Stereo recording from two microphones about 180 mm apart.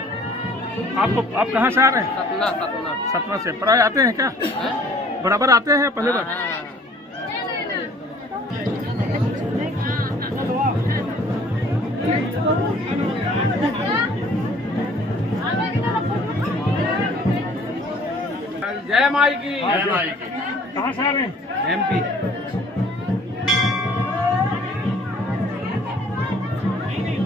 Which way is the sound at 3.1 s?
20° right (ahead or behind).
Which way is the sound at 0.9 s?
5° right (ahead or behind).